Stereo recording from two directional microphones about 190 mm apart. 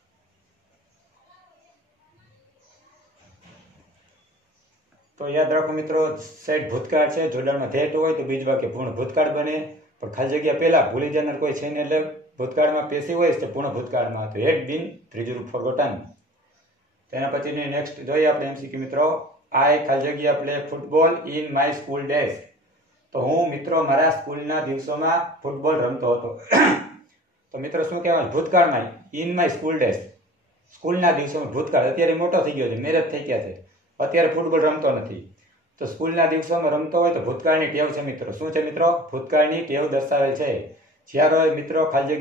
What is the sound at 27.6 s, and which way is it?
Speech, 45° right (ahead or behind).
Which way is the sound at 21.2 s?
45° right (ahead or behind).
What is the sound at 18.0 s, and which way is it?
Speech, 50° right (ahead or behind).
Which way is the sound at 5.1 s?
40° right (ahead or behind).